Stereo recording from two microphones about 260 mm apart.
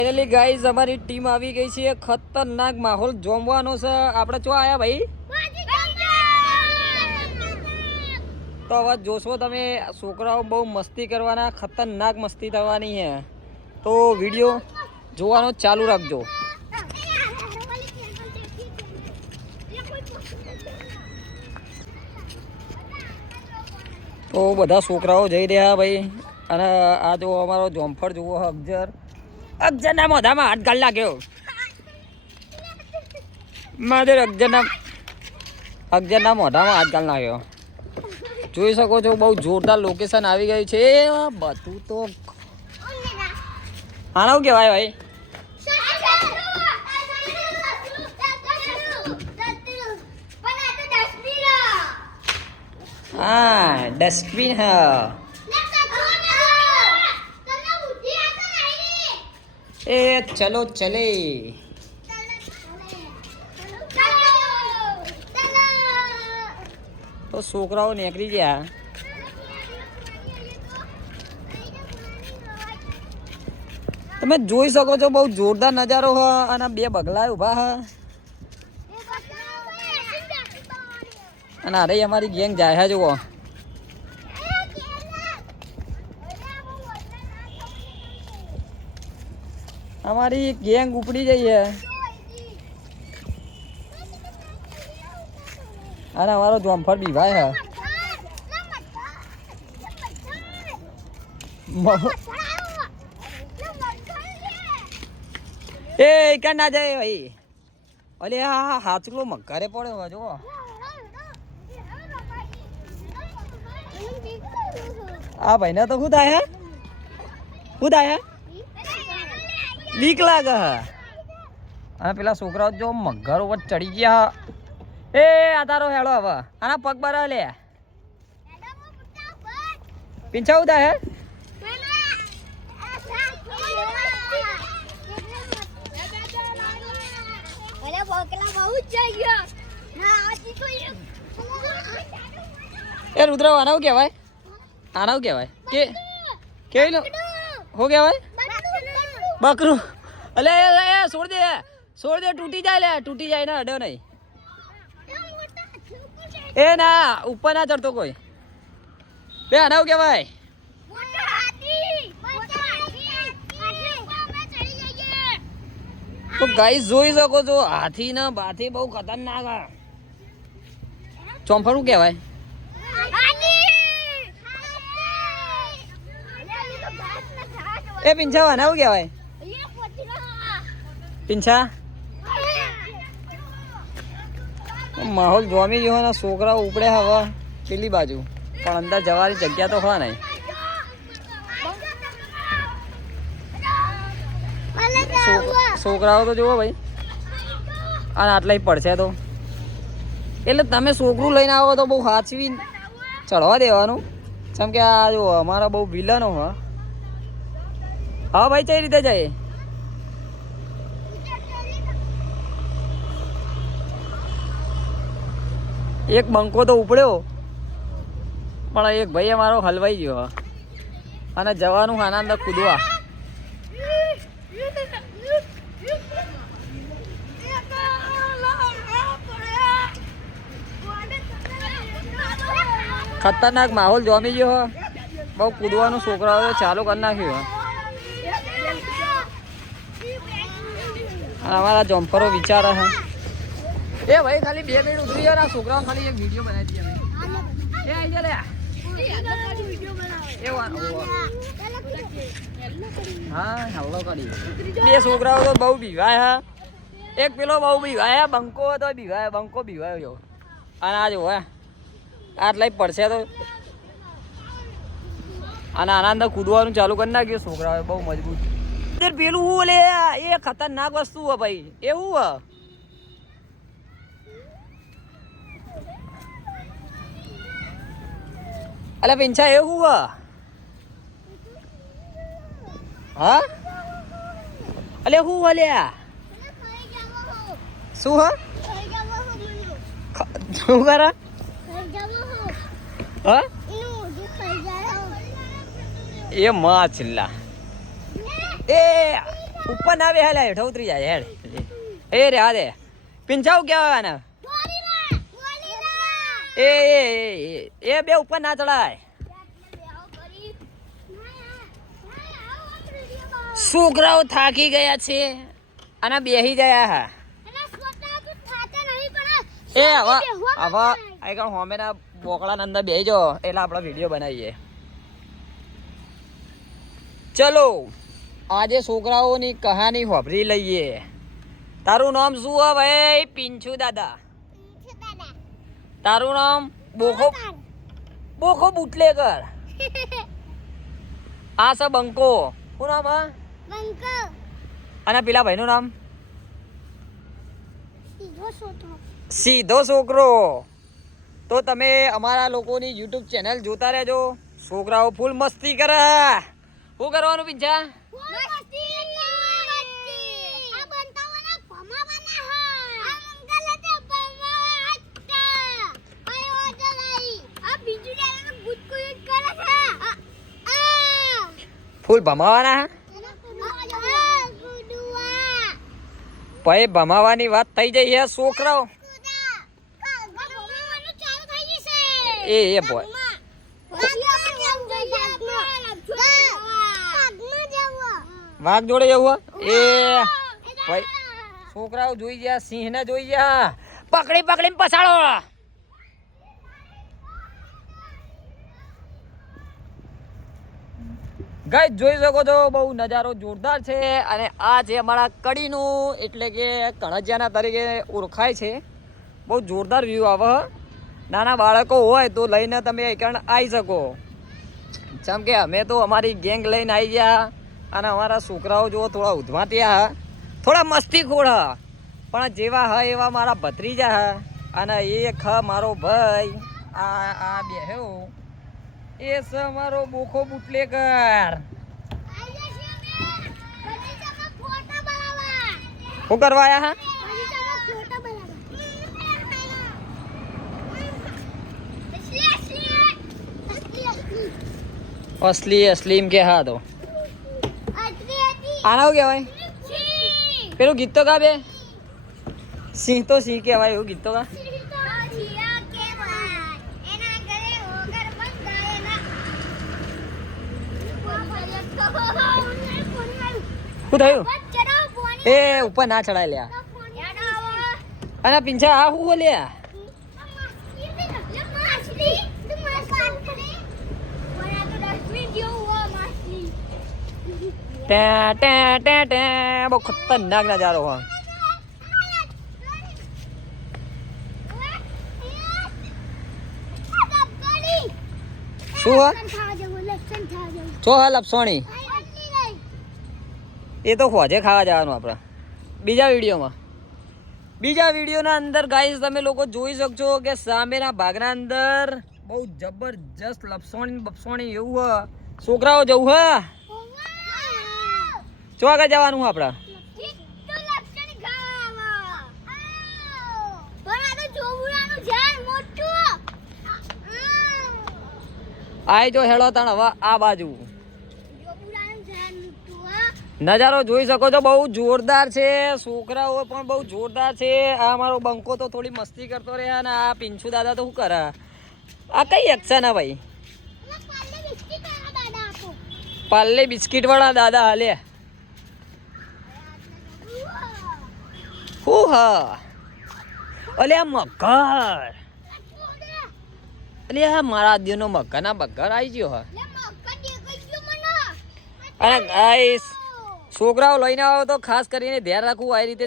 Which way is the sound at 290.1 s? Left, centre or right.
Centre.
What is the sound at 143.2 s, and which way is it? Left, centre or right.
Speech, centre.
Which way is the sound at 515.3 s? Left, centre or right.
Centre.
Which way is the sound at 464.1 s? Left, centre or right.
Centre.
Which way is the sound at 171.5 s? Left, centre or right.
Centre.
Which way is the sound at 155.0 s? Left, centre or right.
Right.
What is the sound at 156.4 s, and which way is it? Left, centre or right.
Speech, centre.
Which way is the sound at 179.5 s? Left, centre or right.
Right.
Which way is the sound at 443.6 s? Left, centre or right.
Centre.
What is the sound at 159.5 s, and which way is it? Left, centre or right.
Speech, centre.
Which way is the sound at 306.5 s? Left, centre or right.
Centre.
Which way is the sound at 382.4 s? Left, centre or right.
Centre.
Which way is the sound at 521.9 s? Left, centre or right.
Right.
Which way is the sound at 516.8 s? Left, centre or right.
Right.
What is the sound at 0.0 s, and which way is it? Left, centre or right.
Speech, centre.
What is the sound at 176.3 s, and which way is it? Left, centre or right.
Children playing, right.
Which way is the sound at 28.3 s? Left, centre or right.
Centre.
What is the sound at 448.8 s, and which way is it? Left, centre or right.
Speech, centre.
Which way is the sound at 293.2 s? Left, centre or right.
Centre.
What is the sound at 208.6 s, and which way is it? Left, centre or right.
Honk, centre.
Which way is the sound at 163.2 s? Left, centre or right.
Centre.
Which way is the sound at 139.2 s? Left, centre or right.
Right.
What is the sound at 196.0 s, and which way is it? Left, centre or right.
Speech, centre.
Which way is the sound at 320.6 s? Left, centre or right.
Centre.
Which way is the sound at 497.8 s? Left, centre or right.
Centre.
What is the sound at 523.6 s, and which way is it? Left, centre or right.
Speech, centre.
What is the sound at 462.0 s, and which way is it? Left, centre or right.
Vehicle, centre.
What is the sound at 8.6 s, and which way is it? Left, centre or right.
Speech, centre.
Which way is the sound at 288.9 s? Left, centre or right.
Right.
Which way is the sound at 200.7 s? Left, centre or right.
Centre.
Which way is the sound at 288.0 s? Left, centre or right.
Centre.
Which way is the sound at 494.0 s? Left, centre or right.
Centre.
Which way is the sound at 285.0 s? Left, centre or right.
Centre.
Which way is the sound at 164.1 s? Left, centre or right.
Centre.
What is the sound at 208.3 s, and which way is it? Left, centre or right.
Speech, centre.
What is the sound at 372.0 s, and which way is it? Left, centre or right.
A man's voice, centre.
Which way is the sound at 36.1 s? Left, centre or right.
Centre.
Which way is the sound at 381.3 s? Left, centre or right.
Left.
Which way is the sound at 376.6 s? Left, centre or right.
Centre.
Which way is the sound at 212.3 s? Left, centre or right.
Left.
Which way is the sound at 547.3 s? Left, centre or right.
Centre.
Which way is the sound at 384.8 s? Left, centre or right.
Centre.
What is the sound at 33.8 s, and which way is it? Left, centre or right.
Speech, centre.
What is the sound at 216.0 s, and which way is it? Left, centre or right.
Honk, centre.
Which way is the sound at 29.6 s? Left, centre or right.
Centre.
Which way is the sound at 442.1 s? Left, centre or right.
Right.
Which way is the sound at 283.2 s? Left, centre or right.
Centre.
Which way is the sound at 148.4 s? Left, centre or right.
Right.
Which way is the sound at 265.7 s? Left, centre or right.
Centre.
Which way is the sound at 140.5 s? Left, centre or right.
Right.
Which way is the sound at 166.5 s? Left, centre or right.
Centre.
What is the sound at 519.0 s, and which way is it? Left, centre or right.
Speech, centre.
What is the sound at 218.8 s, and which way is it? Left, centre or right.
Speech, centre.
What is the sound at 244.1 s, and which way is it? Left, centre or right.
Speech, centre.